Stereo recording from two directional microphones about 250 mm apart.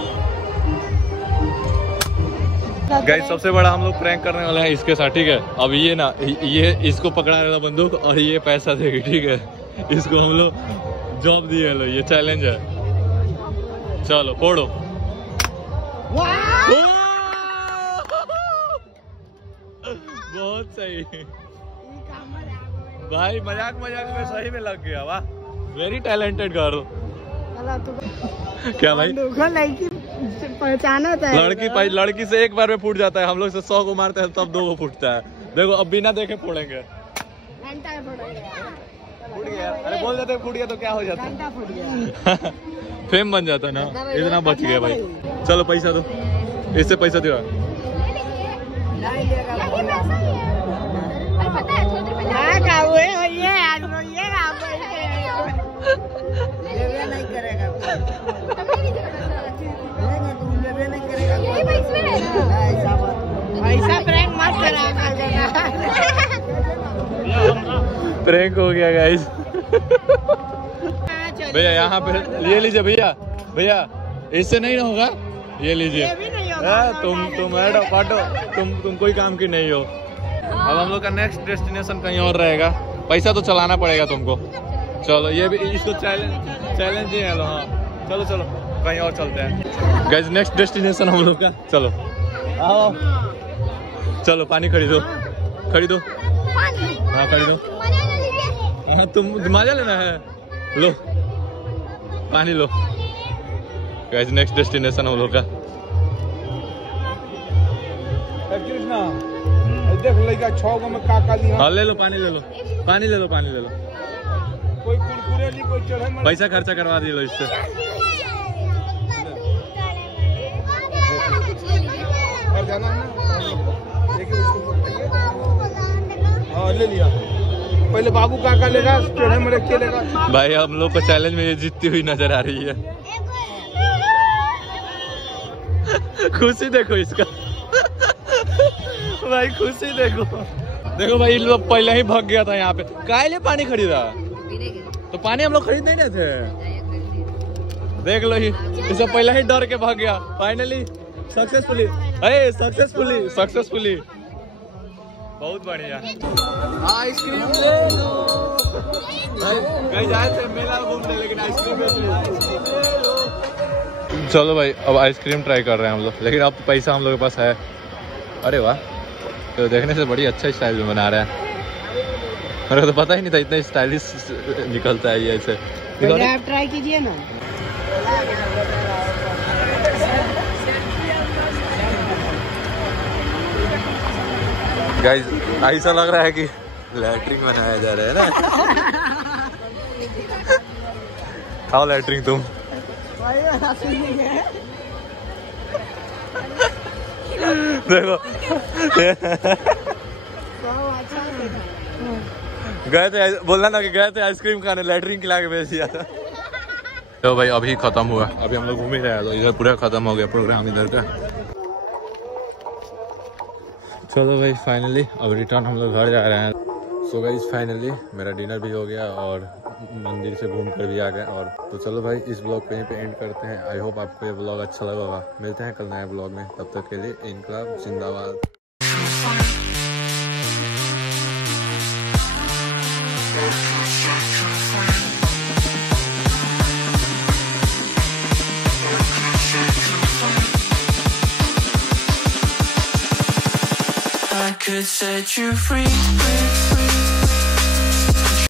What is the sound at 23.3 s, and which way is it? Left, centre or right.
A man's voice, centre.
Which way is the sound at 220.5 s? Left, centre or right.
Right.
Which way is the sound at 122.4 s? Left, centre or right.
Left.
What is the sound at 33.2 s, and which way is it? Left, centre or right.
A man's voice, right.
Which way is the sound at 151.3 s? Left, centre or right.
Centre.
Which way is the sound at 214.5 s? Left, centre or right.
Centre.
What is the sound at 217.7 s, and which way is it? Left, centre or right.
Speech, centre.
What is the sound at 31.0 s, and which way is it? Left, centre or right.
A man's voice, centre.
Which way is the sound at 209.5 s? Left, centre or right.
Centre.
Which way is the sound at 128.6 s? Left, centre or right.
Centre.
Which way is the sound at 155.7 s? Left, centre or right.
Centre.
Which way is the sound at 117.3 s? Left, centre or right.
Left.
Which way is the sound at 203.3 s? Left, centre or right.
Centre.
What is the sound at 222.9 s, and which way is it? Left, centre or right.
Speech, centre.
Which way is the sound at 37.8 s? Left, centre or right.
Centre.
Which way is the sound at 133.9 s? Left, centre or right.
Centre.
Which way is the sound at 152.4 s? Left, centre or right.
Right.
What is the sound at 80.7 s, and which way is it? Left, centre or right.
Speech, centre.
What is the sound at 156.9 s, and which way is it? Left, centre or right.
Speech, centre.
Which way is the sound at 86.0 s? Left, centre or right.
Centre.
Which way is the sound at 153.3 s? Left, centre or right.
Centre.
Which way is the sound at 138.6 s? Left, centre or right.
Centre.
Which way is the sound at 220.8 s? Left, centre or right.
Centre.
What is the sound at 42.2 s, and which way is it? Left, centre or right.
A man's voice, centre.